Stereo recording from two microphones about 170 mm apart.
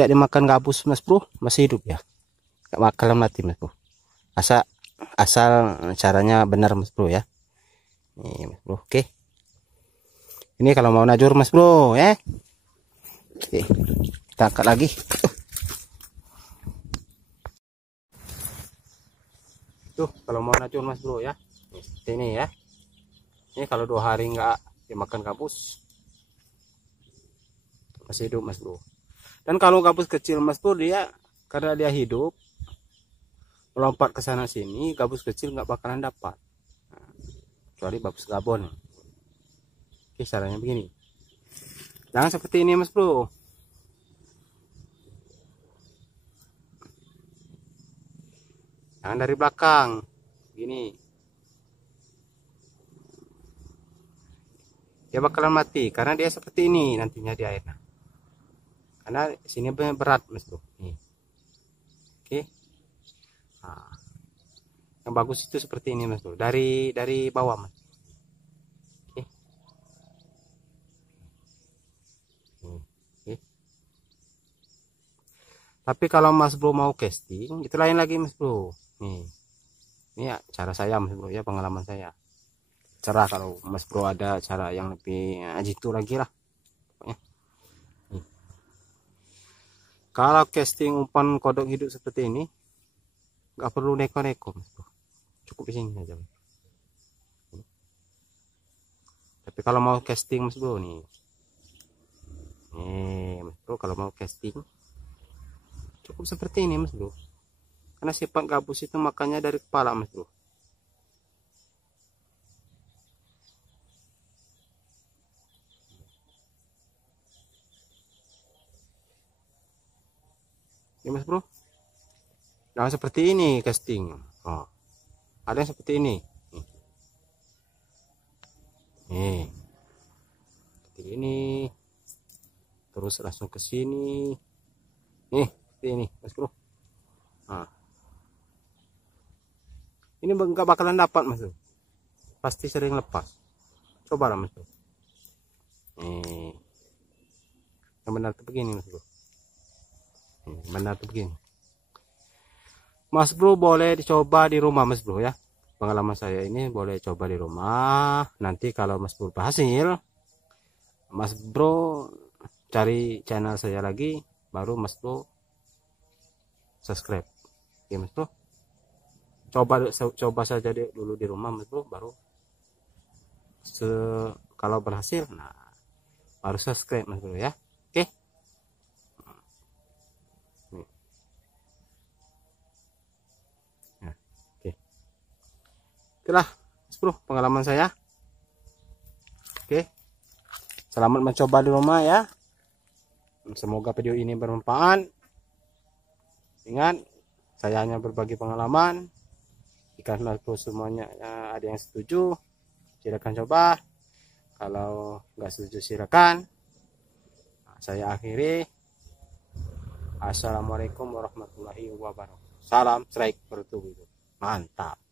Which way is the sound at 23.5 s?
10° left (ahead or behind).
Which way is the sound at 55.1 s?
5° left (ahead or behind).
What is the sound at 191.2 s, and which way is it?
Speech, 15° left (ahead or behind).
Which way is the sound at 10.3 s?
Centre (ahead or behind).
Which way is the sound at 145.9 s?
15° left (ahead or behind).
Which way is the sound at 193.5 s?
5° left (ahead or behind).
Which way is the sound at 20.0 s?
5° left (ahead or behind).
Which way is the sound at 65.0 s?
10° left (ahead or behind).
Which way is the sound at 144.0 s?
15° left (ahead or behind).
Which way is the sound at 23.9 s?
10° left (ahead or behind).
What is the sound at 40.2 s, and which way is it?
Speech, 15° left (ahead or behind).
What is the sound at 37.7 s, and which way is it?
Speech, 10° left (ahead or behind).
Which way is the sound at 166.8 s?
5° left (ahead or behind).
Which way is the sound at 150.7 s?
5° left (ahead or behind).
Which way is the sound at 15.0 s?
10° right (ahead or behind).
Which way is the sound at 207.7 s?
5° left (ahead or behind).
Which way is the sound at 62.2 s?
10° left (ahead or behind).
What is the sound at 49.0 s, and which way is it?
Speech, 5° left (ahead or behind).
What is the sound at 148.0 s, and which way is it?
Speech, 10° left (ahead or behind).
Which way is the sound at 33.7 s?
15° left (ahead or behind).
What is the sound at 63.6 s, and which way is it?
Wild animals, 10° left (ahead or behind).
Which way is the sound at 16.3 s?
Centre (ahead or behind).